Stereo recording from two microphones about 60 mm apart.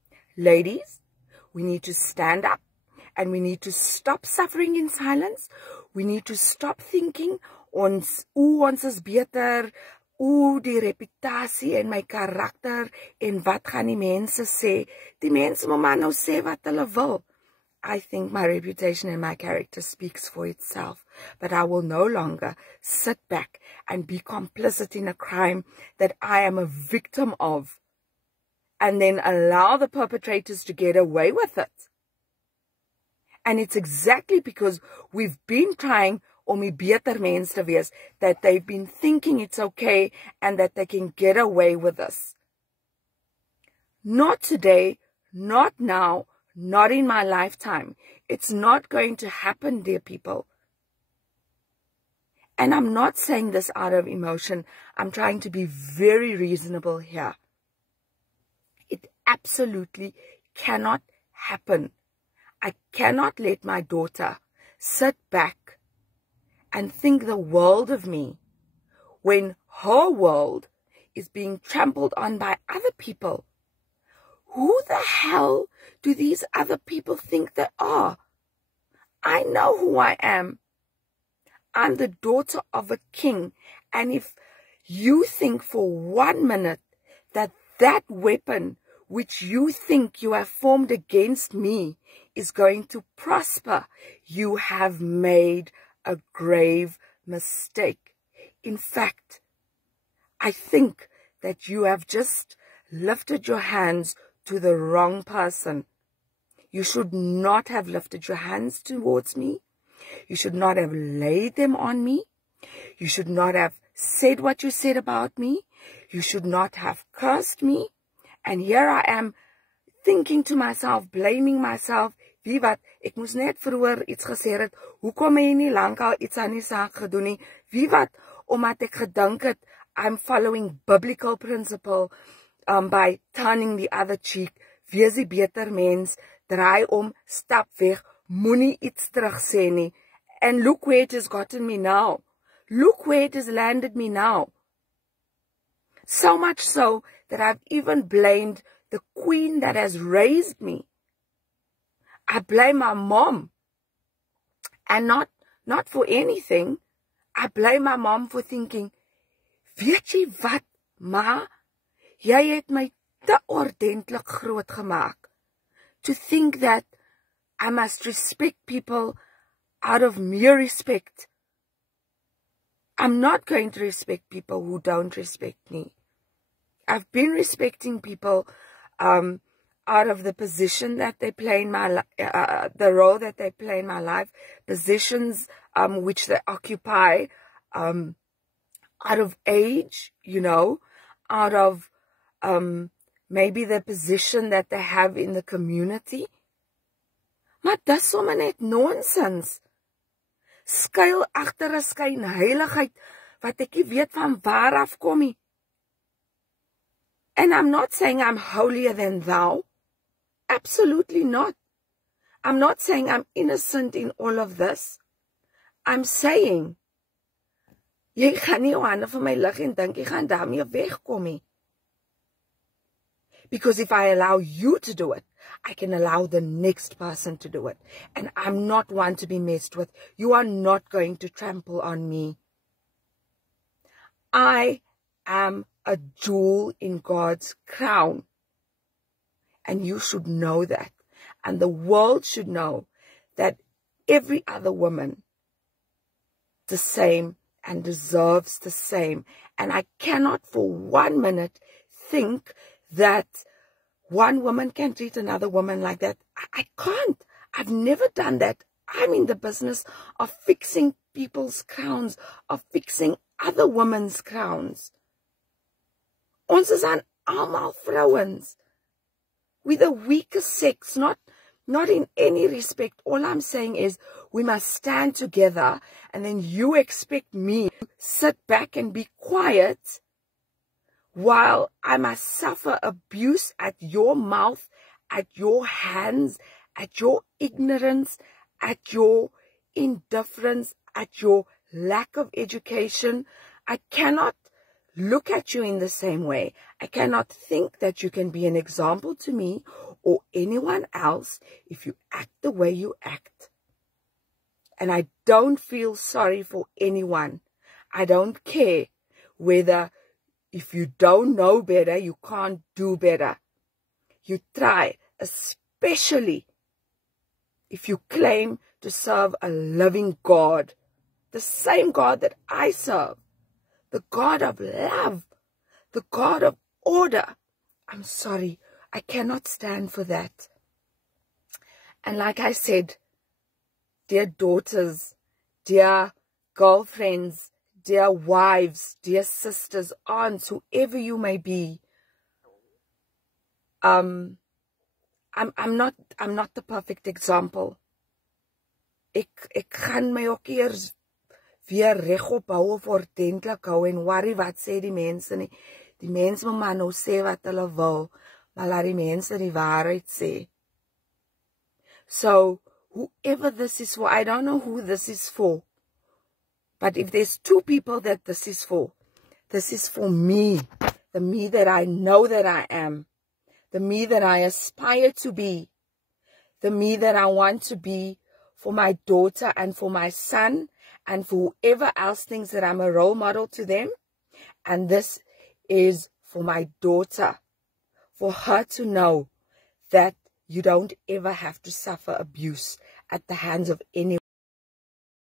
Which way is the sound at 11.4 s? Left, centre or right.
Right.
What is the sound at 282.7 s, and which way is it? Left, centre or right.
A woman's voice, right.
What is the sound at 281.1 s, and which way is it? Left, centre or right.
Speech, right.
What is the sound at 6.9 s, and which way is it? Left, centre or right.
Speech, right.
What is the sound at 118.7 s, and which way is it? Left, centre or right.
A woman's voice, right.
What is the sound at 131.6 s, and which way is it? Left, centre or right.
A woman's voice, right.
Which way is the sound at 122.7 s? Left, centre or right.
Right.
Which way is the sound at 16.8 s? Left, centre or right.
Right.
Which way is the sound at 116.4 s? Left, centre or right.
Right.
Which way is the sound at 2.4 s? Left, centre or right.
Right.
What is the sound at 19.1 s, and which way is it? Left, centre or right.
Speech, right.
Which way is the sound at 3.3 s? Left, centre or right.
Right.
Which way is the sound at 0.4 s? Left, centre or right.
Right.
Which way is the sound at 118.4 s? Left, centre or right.
Right.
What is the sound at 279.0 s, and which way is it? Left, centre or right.
Speech, right.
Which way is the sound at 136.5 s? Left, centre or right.
Right.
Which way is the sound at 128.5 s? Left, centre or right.
Right.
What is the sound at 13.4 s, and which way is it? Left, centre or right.
Speech, right.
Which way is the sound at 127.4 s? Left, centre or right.
Right.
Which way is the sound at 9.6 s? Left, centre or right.
Centre.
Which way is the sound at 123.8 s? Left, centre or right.
Right.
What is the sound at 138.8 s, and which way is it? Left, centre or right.
Speech, right.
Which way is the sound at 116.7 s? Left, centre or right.
Right.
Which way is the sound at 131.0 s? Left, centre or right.
Right.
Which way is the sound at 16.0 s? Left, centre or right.
Centre.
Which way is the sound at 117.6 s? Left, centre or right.
Right.